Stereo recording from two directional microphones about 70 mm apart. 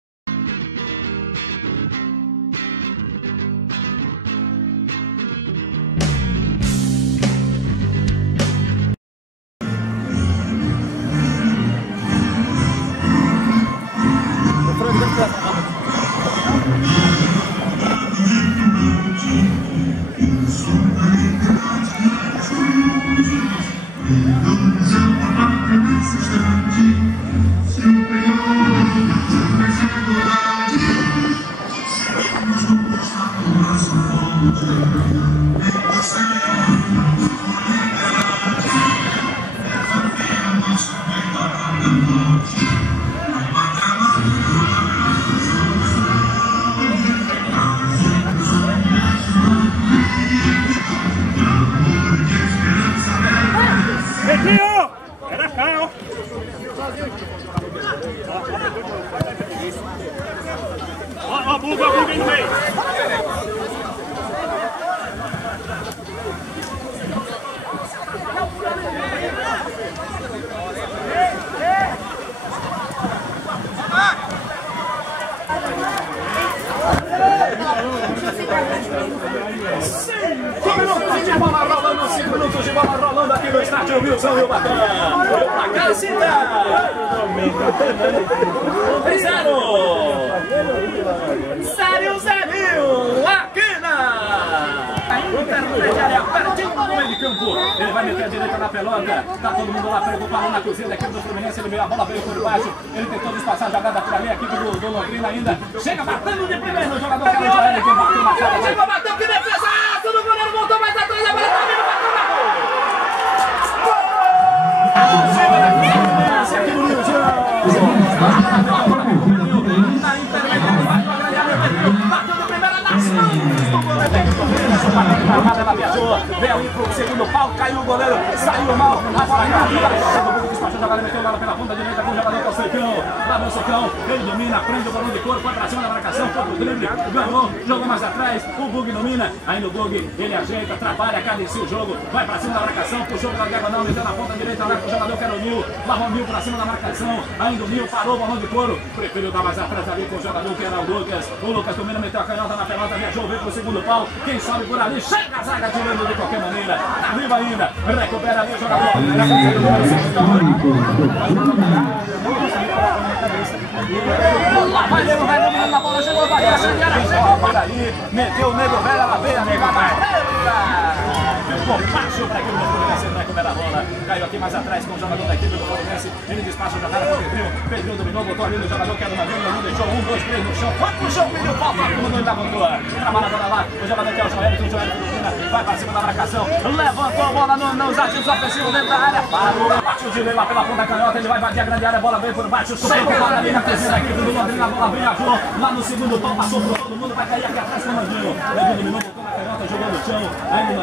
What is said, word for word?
Ó, ó, buga, buga aí no meio. cinco minutos de bola rolando, cinco minutos de bola rolando aqui no estádio Wilson e o Batão. Foi pra Casita. Fizeram. Sério, Zerinho. Aquina. Intermediária, pertinho no meio de campo. Ele vai meter a direita na pelota. Tá todo mundo lá preocupado na cozinha da equipe do Fluminense. Ele meio a bola veio por baixo. Ele tentou despassar a jogada por ali. A equipe do, do Londrina ainda. Chega batendo de primeiro. O jogador que ele vai bateu na cara. Chegou, bateu, que defesa! O goleiro voltou mais atrás. A bola tá vindo, bateu na gol! Aqui no Rio de na intermediária, vai pra grande bateu de primeira nas mãos do goleiro. Ela viajou, veio ali pro segundo pau, caiu o goleiro, saiu mal, a bola caiu. Todo mundo despachou a jogada, meteu lá pela ponta direita com o jogador que é o Socão. Lá vem o Socão, ele domina, prende o balão de couro, foi pra cima da marcação, foi pro drible, ganhou, jogou mais atrás, o Bug domina, aí no Bug ele ajeita, trabalha, cadencia o jogo, vai pra cima da marcação, puxou pela diagonal, meteu na ponta direita lá com o jogador que era o Nil, lá vai o Nil pra cima da marcação, ainda o Nil parou o balão de couro, preferiu dar mais atrás ali com o jogador que era o Lucas, o Lucas domina, meteu a canhota na pelota, viajou, veio pro segundo pau, quem sobe por ali, chega a zaga tirando de qualquer maneira, arriba ainda, recupera ali o jogador, lá vai Nego Velho dominando na bola, chegou pra cá, chegou por ali, meteu o Nego Velho, ela veio a negada, ficou baixo para aquele do Fluminense, recupera a bola, caiu aqui mais atrás com o jogador da equipe do Fluminense, ele despacha a jogada com o Pedrinho, Pedrinho dominou, botou ali no jogador que era uma vez, não deixou, um, dois, três no chão, foi pro chão, pediu falta, todo mundo ainda botou, trabalha agora lá, o jogador que é o Joelito, o Joelito domina, vai pra cima da marcação, levantou a bola no, nos ativos ofensivos dentro da área, parou, bateu de lei lá pela ponta canhota, ele vai invadir a grande área, a bola veio por baixo, chegou lá ali na terceira equipe do Londrina, a bola viajou, lá no segundo pau, passou por todo mundo, vai cair aqui atrás com o Mandinho, ele dominou, botou na canhota, jogou no chão, aí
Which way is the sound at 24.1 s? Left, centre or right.
Centre.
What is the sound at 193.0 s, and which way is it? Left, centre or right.
A man's voice, left.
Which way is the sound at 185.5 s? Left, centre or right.
Left.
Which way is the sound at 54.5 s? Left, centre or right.
Right.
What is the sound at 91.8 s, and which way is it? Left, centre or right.
Chatter, centre.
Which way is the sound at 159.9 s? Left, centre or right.
Left.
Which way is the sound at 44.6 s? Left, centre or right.
Left.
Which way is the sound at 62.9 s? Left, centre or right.
Left.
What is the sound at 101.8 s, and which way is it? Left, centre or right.
Speech, centre.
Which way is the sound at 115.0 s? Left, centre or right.
Right.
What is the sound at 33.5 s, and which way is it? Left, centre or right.
Music, left.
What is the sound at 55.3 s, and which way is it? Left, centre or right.
Chatter, right.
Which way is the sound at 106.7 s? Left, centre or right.
Centre.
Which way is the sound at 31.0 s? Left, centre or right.
Centre.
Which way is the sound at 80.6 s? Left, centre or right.
Right.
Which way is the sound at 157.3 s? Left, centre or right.
Left.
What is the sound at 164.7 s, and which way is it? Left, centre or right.
Speech, centre.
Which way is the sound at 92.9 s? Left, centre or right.
Centre.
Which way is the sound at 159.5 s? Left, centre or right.
Centre.